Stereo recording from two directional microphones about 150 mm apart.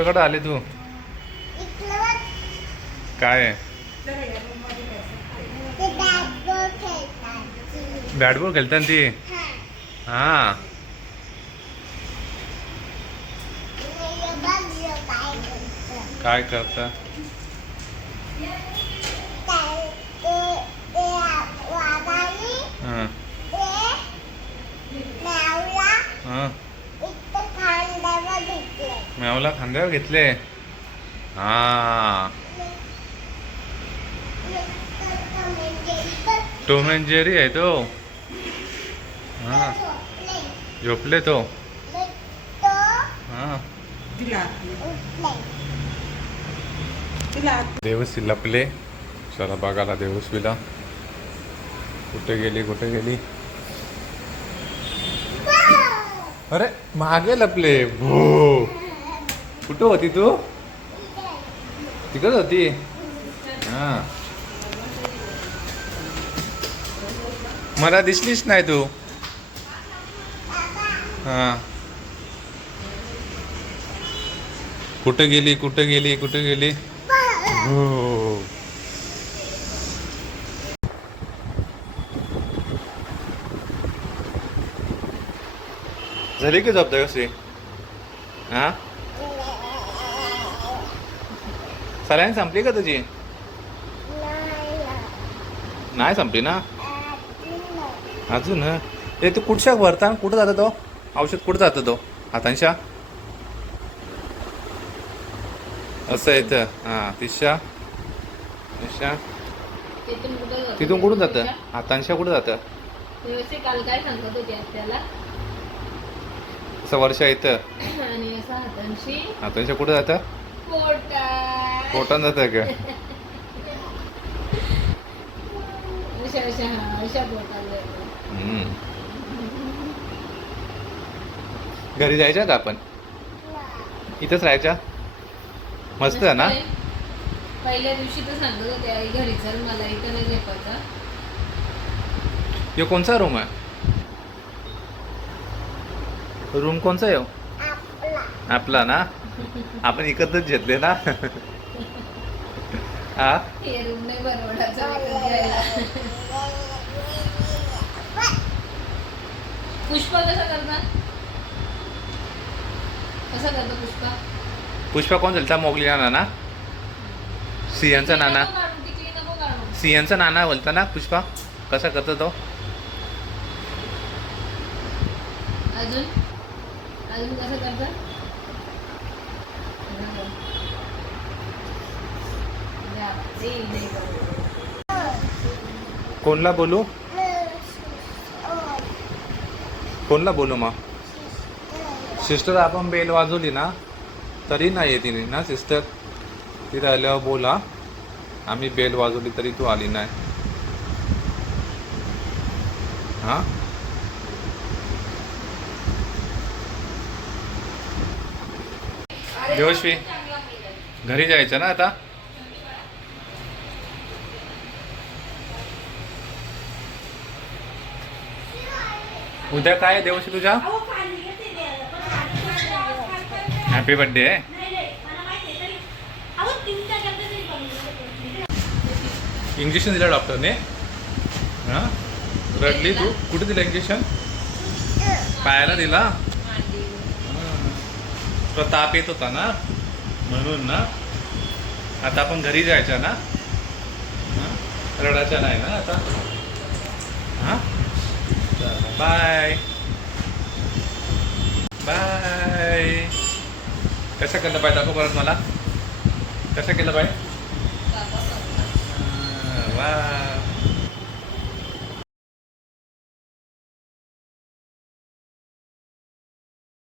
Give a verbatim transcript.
कडे आले तू काय बॅट बॉल खेळतात ती हा काय करता मेवला खांद्यावर घेतले हा टॉम अँड जेरी आहे तो हा झोपले तो हा देवसी लपले चला बघायला देवस्वीला कुठे गेली कुठे गेली अरे मागे लपले भो कुठं होती तू तिकडे होती हा मला दिसलीच नाही तू हा कुठे गेली कुठे गेली कुठे गेली हो झाली की झोपता कशी हा सलाईन संपली का तुझी नाही संपली ना अजून हे तू कुठच्या भरता कुठं जातो तो औषध कुठं जातो तो हातांच्या असं येतं हा तिशा तिशा तिथून कुठून जातं हातांच्या कुठं जातं काल काय सांगत होती आपल्याला असं वर्ष येतं आणि असं हातांशी हातांच्या कुठं जातं पोटात पोटात जातं का घरी जायच्या का आपण इथंच राहायच्या मस्त आहे ना पहिल्या दिवशी तर सांगत होते आई घरी चल मला इथं नाही झेपायचा ये कोणचा रूम आहे रूम कोणचा आहे आपला ना आपण इकडच घेतले ना हा रूम नाही बरोबर पुष्पा कसा करता कसा करता पुष्पा पुष्पा कोण झालता मोगलीना नाना सियांचा नाना सियांचा नाना बोलता ना पुष्पा कसा करतो तो अजून अजून कसं करता कोणला बोलू कोणला बोलू मग सिस्टर आपण बेल वाजवली ना तरी नाही येते ना सिस्टर ती राहिल्यावर बोला आम्ही बेल वाजवली तरी तू आली नाही हा देवश्वी घरी जायचं ना आता उद्या काय आहे देवश्वी तुझ्या हॅपी बर्थडे आहे इंजेक्शन दिलं डॉक्टरने हां रडली तू कुठे दिलं इंजेक्शन पायाला दिला तो ताप येत होता ना म्हणून ना आता आपण घरी जायचं ना रडायचं नाही ना आता हां बाय बाय कसं केलं पाहिजे दाखव परत मला कसं केलं पाहिजे वा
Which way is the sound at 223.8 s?
Centre (ahead or behind).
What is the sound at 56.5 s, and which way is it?
Speech, 15° right (ahead or behind).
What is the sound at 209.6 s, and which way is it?
A man's voice, centre (ahead or behind).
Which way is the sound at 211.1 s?
Centre (ahead or behind).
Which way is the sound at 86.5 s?
20° left (ahead or behind).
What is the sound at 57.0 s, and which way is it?
Speech, centre (ahead or behind).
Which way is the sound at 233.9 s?
Centre (ahead or behind).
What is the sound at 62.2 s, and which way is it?
Speech, 5° left (ahead or behind).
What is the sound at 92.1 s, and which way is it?
Speech, 5° left (ahead or behind).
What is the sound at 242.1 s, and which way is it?
Speech, 5° right (ahead or behind).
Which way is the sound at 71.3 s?
Centre (ahead or behind).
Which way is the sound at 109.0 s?
5° left (ahead or behind).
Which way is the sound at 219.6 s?
15° left (ahead or behind).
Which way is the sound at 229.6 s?
Centre (ahead or behind).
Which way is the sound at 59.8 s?
5° left (ahead or behind).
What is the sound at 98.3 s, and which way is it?
Speech, 5° left (ahead or behind).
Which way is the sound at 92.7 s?
15° left (ahead or behind).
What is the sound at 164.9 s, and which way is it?
Speech, 10° left (ahead or behind).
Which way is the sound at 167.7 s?
20° left (ahead or behind).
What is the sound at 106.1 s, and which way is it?
Speech, 15° left (ahead or behind).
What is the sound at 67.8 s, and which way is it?
A man's voice, centre (ahead or behind).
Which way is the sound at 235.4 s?
10° right (ahead or behind).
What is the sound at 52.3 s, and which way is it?
Speech, 5° right (ahead or behind).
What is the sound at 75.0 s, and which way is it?
A man's voice, centre (ahead or behind).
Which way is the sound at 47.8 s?
Centre (ahead or behind).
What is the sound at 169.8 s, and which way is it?
Speech, 15° left (ahead or behind).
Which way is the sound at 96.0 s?
5° left (ahead or behind).